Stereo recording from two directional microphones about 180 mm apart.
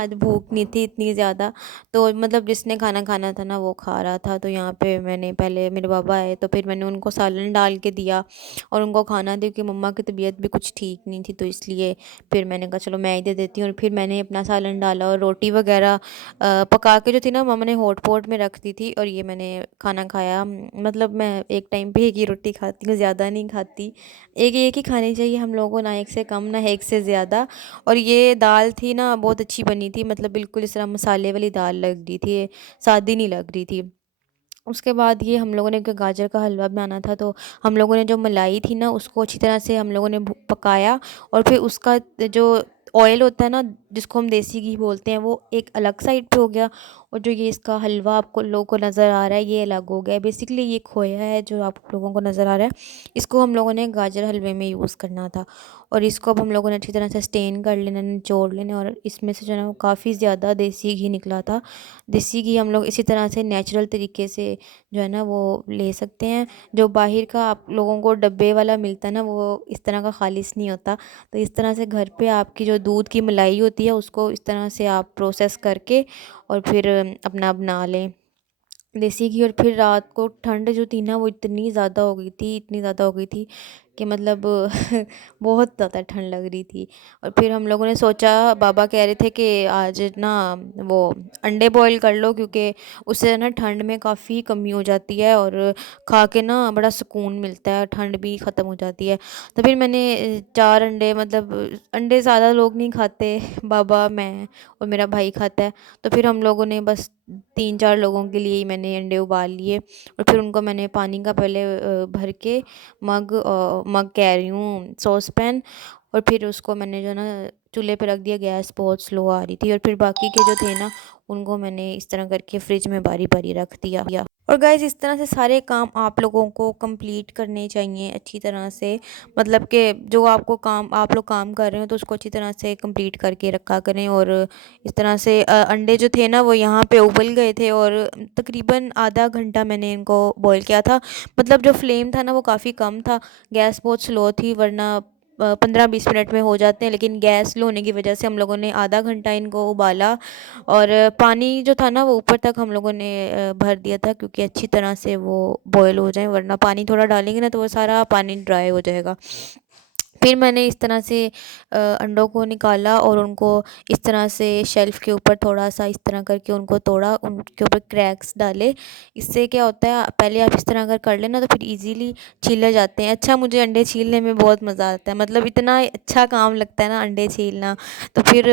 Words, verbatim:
आज भूख नहीं थी इतनी ज़्यादा, तो मतलब जिसने खाना खाना था ना वो खा रहा था। तो यहाँ पे मैंने पहले मेरे बाबा आए तो फिर मैंने उनको सालन डाल के दिया और उनको खाना दी, क्योंकि मम्मा की तबीयत भी कुछ ठीक नहीं थी, तो इसलिए फिर मैंने कहा चलो मैं ही दे देती हूँ। और फिर मैंने अपना सालन डाला और रोटी वगैरह पका के जो थी ना मम्मा ने हॉट पॉट में रख दी थी, और ये मैंने खाना खाया। मतलब मैं एक टाइम पे एक ही रोटी खाती हूँ, ज़्यादा नहीं खाती, एक एक ही खानी चाहिए हम लोगों को, ना एक से कम ना एक से ज़्यादा। और ये दाल थी ना बहुत अच्छी बनी थी, मतलब बिल्कुल इस तरह मसाले वाली दाल लग रही थी, सादी नहीं लग रही थी। उसके बाद ये हम लोगों ने गाजर का हलवा बनाना था, तो हम लोगों ने जो मलाई थी ना उसको अच्छी तरह से हम लोगों ने पकाया, और फिर उसका जो ऑयल होता है ना जिसको हम देसी घी बोलते हैं वो एक अलग साइड पे हो गया, और जो ये इसका हलवा आपको लोगों को नज़र आ रहा है ये अलग हो गया। बेसिकली ये खोया है जो आप लोगों को नज़र आ रहा है, इसको हम लोगों ने गाजर हलवे में यूज़ करना था, और इसको अब हम लोगों ने अच्छी तरह से स्टेन कर लेना, निचोड़ लेना। और इसमें से जो है वो काफ़ी ज़्यादा देसी घी निकला था। देसी घी हम लोग इसी तरह से नेचुरल तरीके से जो है ना वो ले सकते हैं। जो बाहर का आप लोगों को डब्बे वाला मिलता है ना वो इस तरह का खालिश नहीं होता, तो इस तरह से घर पे आपकी जो दूध की मलाई होती है उसको इस तरह से आप प्रोसेस करके और फिर अपना बना लें देसी घी। और फिर रात को ठंड जो थी ना वो इतनी ज़्यादा हो गई थी, इतनी ज़्यादा हो गई थी कि मतलब बहुत ज़्यादा ठंड लग रही थी। और फिर हम लोगों ने सोचा, बाबा कह रहे थे कि आज ना वो अंडे बॉईल कर लो, क्योंकि उससे ना ठंड में काफ़ी कमी हो जाती है और खा के ना बड़ा सुकून मिलता है, ठंड भी ख़त्म हो जाती है। तो फिर मैंने चार अंडे, मतलब अंडे ज़्यादा लोग नहीं खाते, बाबा मैं और मेरा भाई खाता है, तो फिर हम लोगों ने बस तीन चार लोगों के लिए ही मैंने अंडे उबाल लिए। और फिर उनको मैंने पानी का पहले भर के मग मग कह रही हूँ सॉस पैन, और फिर उसको मैंने जो ना चूल्हे पे रख दिया, गैस बहुत स्लो आ रही थी। और फिर बाकी के जो थे ना उनको मैंने इस तरह करके फ्रिज में बारी बारी रख दिया। और गाइस इस तरह से सारे काम आप लोगों को कंप्लीट करने चाहिए अच्छी तरह से, मतलब कि जो आपको काम आप लोग काम कर रहे हो तो उसको अच्छी तरह से कंप्लीट करके रखा करें। और इस तरह से अंडे जो थे ना वो यहाँ पे उबल गए थे, और तकरीबन आधा घंटा मैंने इनको बॉईल किया था। मतलब जो फ्लेम था ना वो काफ़ी कम था, गैस बहुत स्लो थी, वरना पंद्रह बीस मिनट में हो जाते हैं, लेकिन गैस स्लो होने की वजह से हम लोगों ने आधा घंटा इनको उबाला। और पानी जो था ना वो ऊपर तक हम लोगों ने भर दिया था, क्योंकि अच्छी तरह से वो बॉयल हो जाए, वरना पानी थोड़ा डालेंगे ना तो वो सारा पानी ड्राई हो जाएगा। फिर मैंने इस तरह से अंडों को निकाला और उनको इस तरह से शेल्फ़ के ऊपर थोड़ा सा इस तरह करके उनको तोड़ा, उनके ऊपर क्रैक्स डाले। इससे क्या होता है, पहले आप इस तरह अगर कर लेना तो फिर इजीली छीले जाते हैं। अच्छा, मुझे अंडे छीलने में बहुत मज़ा आता है, मतलब इतना अच्छा काम लगता है ना अंडे छीलना। तो फिर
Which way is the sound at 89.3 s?
50° right (ahead or behind).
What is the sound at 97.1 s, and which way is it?
Speech, 35° right (ahead or behind).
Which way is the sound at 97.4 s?
50° right (ahead or behind).